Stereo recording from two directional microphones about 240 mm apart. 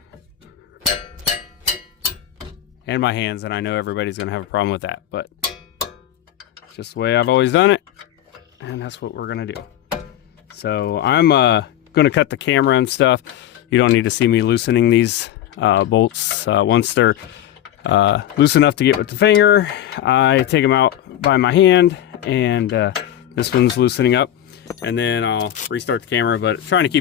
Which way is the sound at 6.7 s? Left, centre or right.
Left.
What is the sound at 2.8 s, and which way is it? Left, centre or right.
Speech, left.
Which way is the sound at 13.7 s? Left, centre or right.
Left.